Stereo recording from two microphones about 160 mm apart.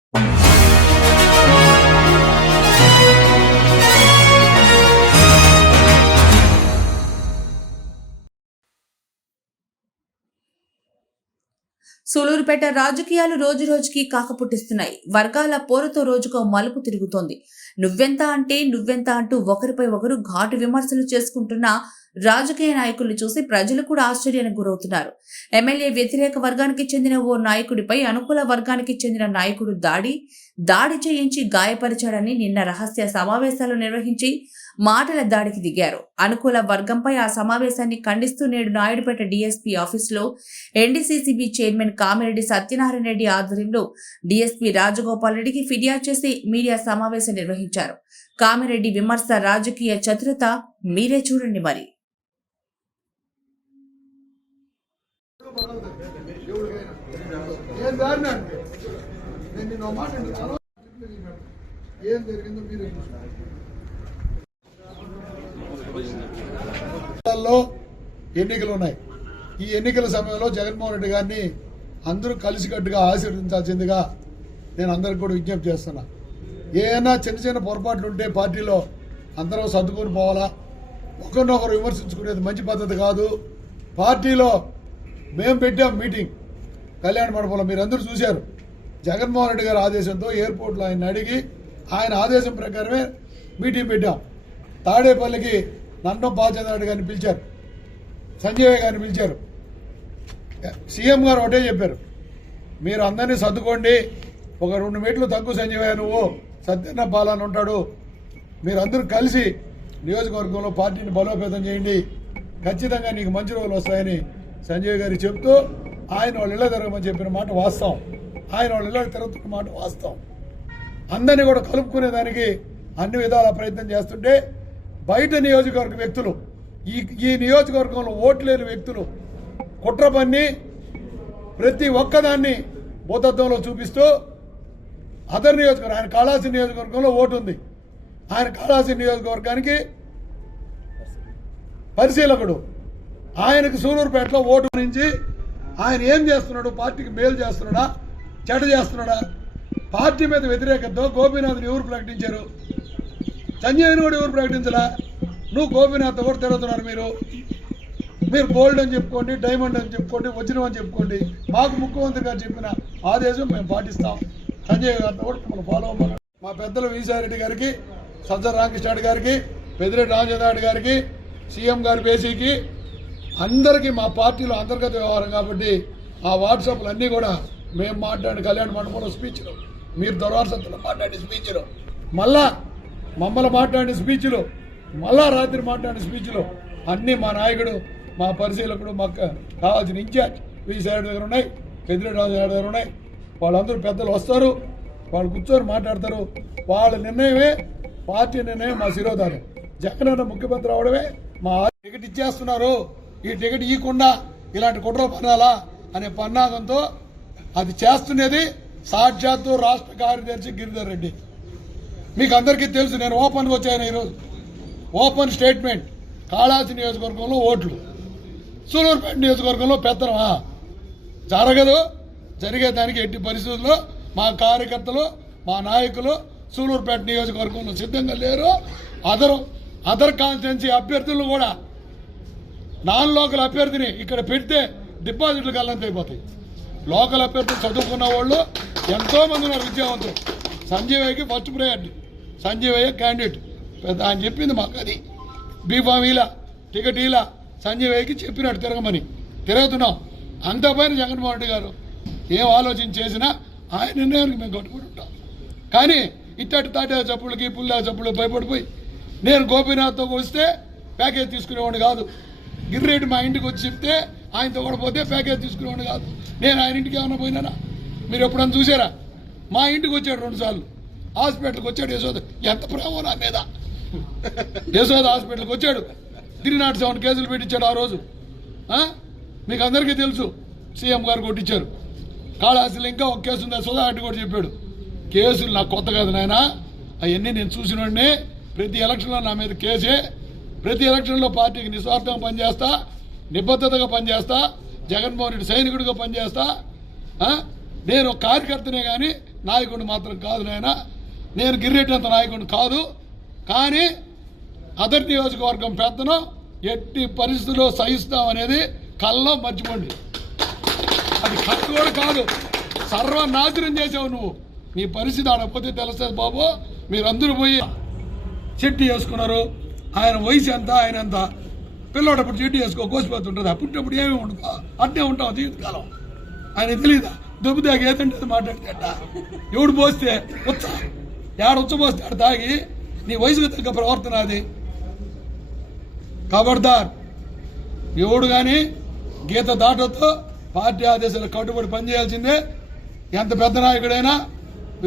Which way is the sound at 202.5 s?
20° right (ahead or behind).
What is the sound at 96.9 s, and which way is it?
A man's voice, 30° left (ahead or behind).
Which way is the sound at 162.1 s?
25° left (ahead or behind).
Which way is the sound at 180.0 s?
45° left (ahead or behind).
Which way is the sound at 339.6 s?
40° left (ahead or behind).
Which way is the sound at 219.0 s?
5° left (ahead or behind).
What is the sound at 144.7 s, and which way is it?
A man's voice, 20° left (ahead or behind).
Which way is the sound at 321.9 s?
15° left (ahead or behind).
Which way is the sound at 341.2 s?
Centre (ahead or behind).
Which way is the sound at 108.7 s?
20° left (ahead or behind).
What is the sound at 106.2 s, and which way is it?
A man's voice, 15° left (ahead or behind).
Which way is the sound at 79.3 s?
5° left (ahead or behind).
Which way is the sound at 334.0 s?
45° left (ahead or behind).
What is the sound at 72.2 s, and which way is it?
A man's voice, 30° left (ahead or behind).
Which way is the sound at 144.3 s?
30° left (ahead or behind).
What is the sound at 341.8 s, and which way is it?
A man's voice, 35° left (ahead or behind).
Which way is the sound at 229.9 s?
10° left (ahead or behind).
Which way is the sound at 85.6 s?
25° left (ahead or behind).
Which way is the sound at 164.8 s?
20° left (ahead or behind).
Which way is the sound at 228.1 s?
15° right (ahead or behind).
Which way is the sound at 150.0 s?
20° left (ahead or behind).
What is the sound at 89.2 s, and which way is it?
A man's voice, centre (ahead or behind).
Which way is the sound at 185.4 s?
40° left (ahead or behind).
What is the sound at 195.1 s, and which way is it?
Speech, 10° left (ahead or behind).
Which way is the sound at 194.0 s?
40° left (ahead or behind).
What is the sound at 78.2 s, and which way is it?
A man's voice, 30° left (ahead or behind).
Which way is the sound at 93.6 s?
35° left (ahead or behind).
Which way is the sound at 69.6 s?
30° left (ahead or behind).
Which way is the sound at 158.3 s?
20° left (ahead or behind).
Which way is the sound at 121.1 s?
15° left (ahead or behind).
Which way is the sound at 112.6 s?
15° left (ahead or behind).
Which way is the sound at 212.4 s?
25° right (ahead or behind).